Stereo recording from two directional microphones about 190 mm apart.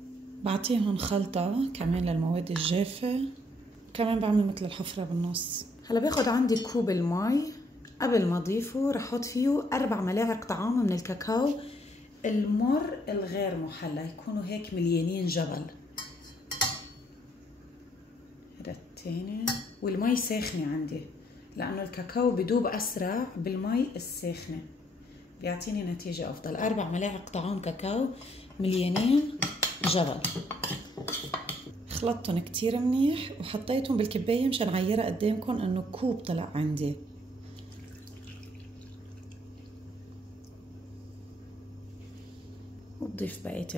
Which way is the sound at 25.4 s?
55° left (ahead or behind).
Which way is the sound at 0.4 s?
30° right (ahead or behind).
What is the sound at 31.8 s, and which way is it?
A woman's voice, 30° right (ahead or behind).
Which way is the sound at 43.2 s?
10° left (ahead or behind).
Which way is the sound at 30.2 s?
10° left (ahead or behind).